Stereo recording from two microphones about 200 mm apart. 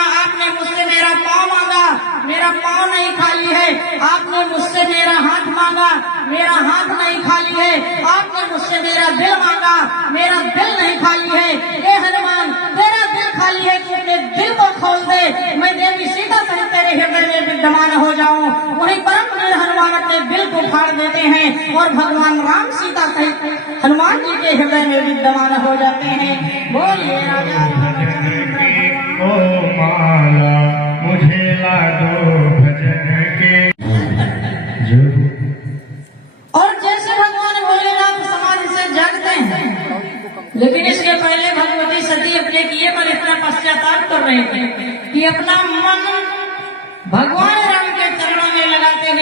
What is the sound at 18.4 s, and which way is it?
A man's voice, 55° left (ahead or behind).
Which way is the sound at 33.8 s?
25° left (ahead or behind).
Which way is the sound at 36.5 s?
25° left (ahead or behind).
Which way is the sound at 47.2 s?
65° left (ahead or behind).